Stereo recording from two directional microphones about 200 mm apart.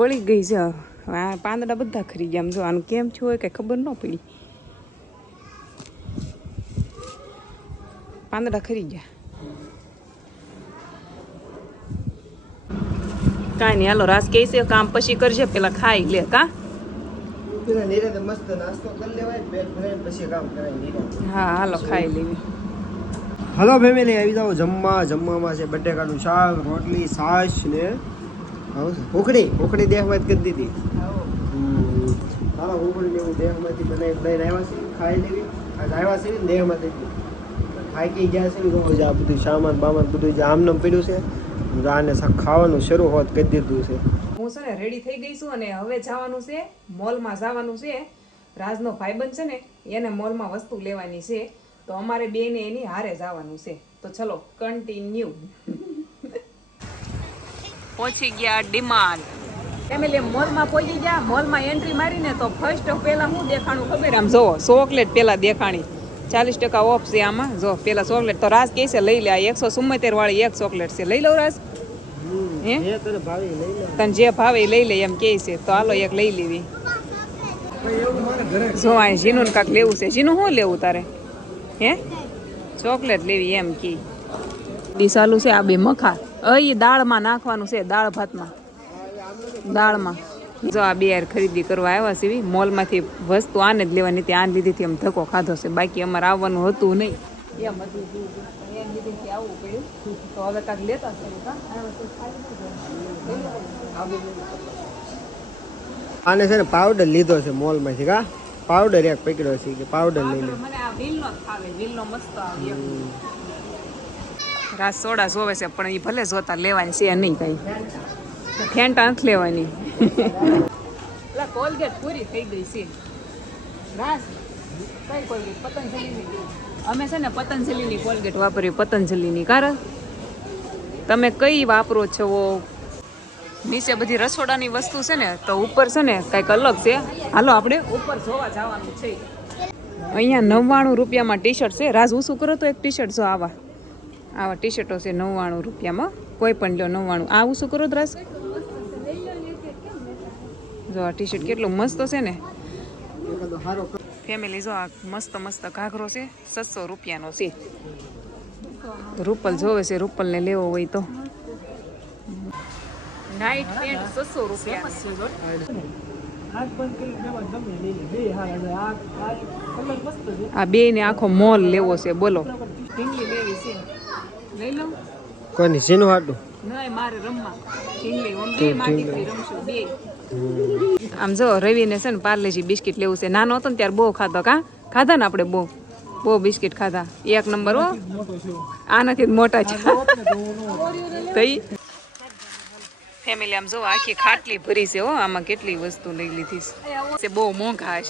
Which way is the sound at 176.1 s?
5° left (ahead or behind).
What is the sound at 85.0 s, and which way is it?
A woman's voice, 25° left (ahead or behind).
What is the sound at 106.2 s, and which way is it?
Speech, 10° left (ahead or behind).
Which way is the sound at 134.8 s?
15° left (ahead or behind).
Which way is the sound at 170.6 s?
Centre (ahead or behind).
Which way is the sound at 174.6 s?
5° left (ahead or behind).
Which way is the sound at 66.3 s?
5° right (ahead or behind).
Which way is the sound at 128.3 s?
15° left (ahead or behind).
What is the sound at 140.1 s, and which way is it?
Speech, 5° left (ahead or behind).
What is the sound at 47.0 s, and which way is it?
Speech, centre (ahead or behind).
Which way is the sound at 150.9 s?
5° left (ahead or behind).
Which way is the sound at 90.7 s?
Centre (ahead or behind).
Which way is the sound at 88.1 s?
15° left (ahead or behind).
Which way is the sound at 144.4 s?
5° left (ahead or behind).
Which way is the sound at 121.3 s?
5° right (ahead or behind).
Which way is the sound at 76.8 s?
55° left (ahead or behind).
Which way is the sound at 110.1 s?
10° left (ahead or behind).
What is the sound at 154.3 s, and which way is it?
Speech, 10° left (ahead or behind).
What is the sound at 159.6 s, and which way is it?
Speech, centre (ahead or behind).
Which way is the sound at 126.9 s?
Centre (ahead or behind).